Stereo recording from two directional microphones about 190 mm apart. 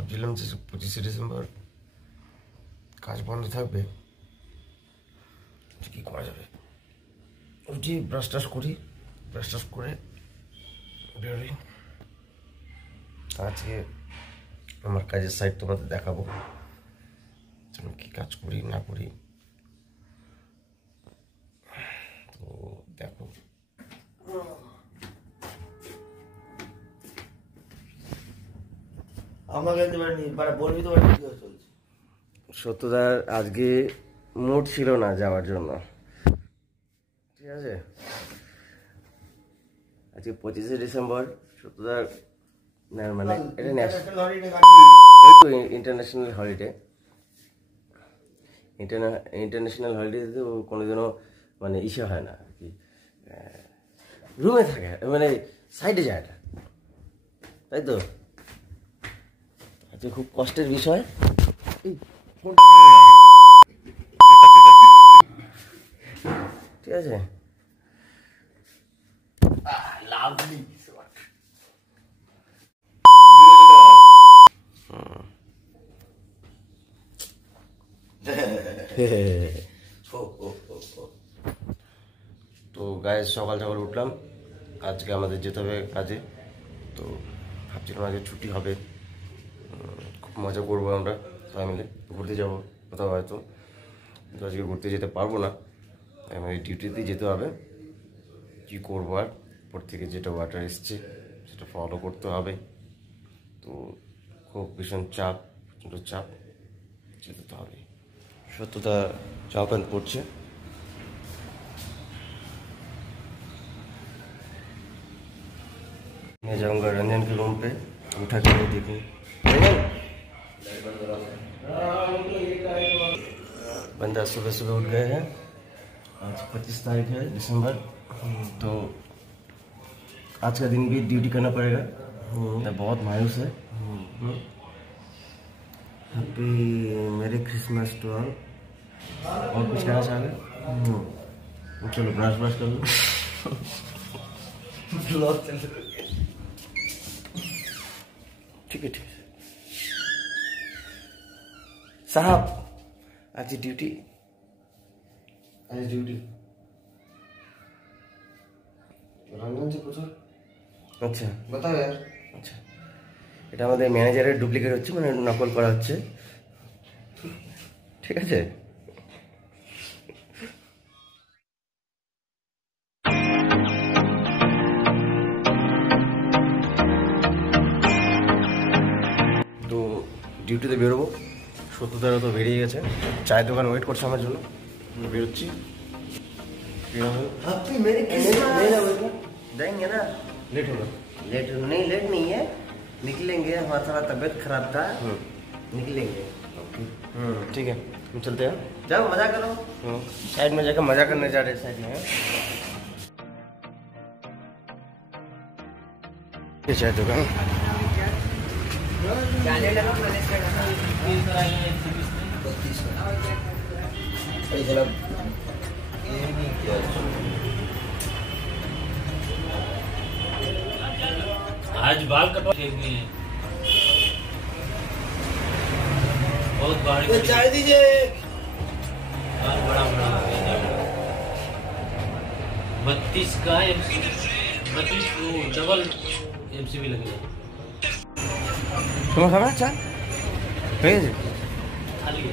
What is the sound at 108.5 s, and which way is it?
A man's voice, 20° left (ahead or behind).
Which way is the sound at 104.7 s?
10° left (ahead or behind).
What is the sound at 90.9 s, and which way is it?
A man's voice, 5° left (ahead or behind).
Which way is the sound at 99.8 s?
10° left (ahead or behind).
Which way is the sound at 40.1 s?
15° left (ahead or behind).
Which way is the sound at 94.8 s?
10° left (ahead or behind).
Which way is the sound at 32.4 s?
10° left (ahead or behind).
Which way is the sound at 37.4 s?
15° left (ahead or behind).